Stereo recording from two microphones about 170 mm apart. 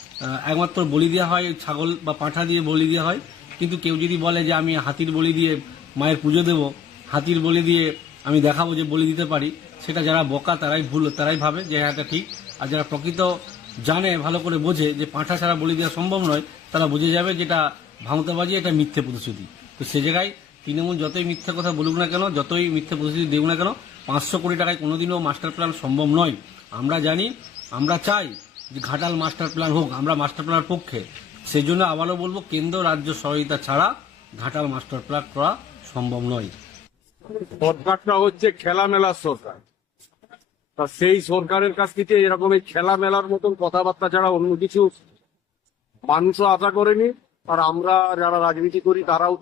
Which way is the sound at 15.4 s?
30° right (ahead or behind).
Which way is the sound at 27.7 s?
15° right (ahead or behind).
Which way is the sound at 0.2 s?
30° right (ahead or behind).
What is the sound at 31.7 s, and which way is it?
Speech, 15° right (ahead or behind).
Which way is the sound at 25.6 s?
35° right (ahead or behind).